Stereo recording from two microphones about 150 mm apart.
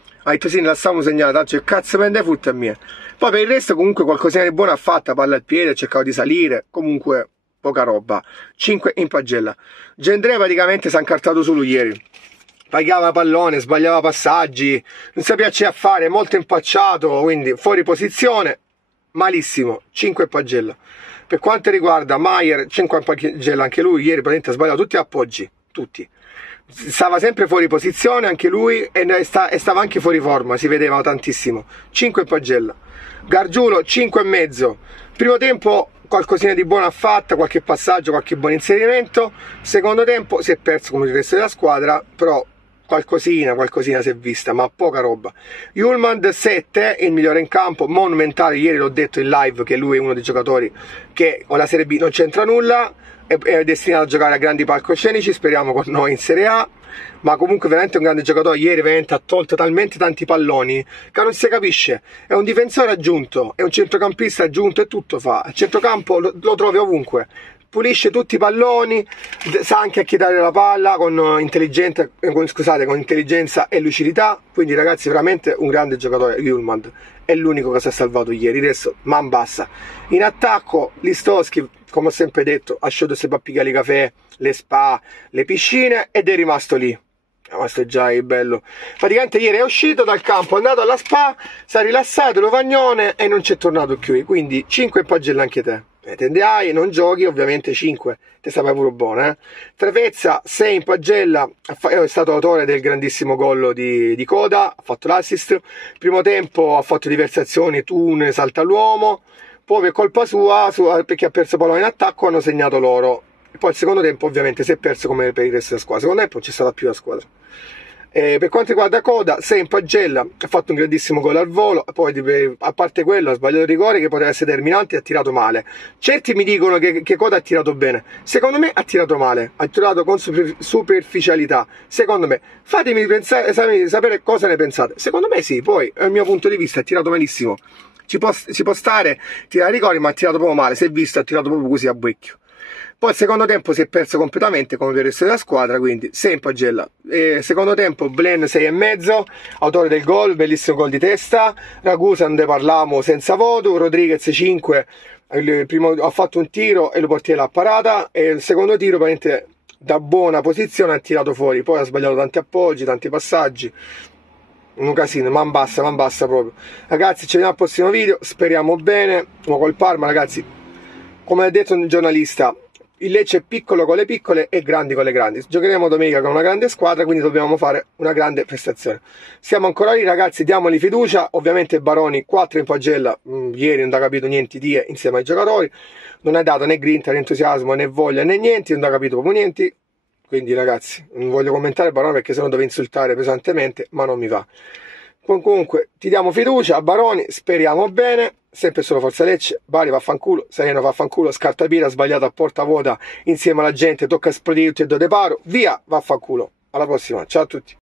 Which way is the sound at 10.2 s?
10° left (ahead or behind).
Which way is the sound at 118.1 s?
10° left (ahead or behind).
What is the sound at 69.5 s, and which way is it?
Speech, 15° left (ahead or behind).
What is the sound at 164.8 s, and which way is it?
Speech, 10° left (ahead or behind).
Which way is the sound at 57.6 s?
10° left (ahead or behind).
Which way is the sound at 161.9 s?
10° left (ahead or behind).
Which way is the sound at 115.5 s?
15° left (ahead or behind).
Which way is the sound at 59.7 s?
10° left (ahead or behind).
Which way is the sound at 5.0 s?
10° left (ahead or behind).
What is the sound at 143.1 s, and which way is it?
A man's voice, 20° left (ahead or behind).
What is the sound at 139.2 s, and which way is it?
A man's voice, 20° left (ahead or behind).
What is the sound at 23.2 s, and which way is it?
Speech, 10° left (ahead or behind).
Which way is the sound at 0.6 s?
10° left (ahead or behind).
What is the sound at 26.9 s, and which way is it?
Speech, 10° left (ahead or behind).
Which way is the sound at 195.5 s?
15° left (ahead or behind).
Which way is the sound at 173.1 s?
15° left (ahead or behind).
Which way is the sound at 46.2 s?
10° left (ahead or behind).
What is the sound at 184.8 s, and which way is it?
Speech, 10° left (ahead or behind).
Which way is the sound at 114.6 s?
10° left (ahead or behind).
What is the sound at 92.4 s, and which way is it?
Speech, 10° left (ahead or behind).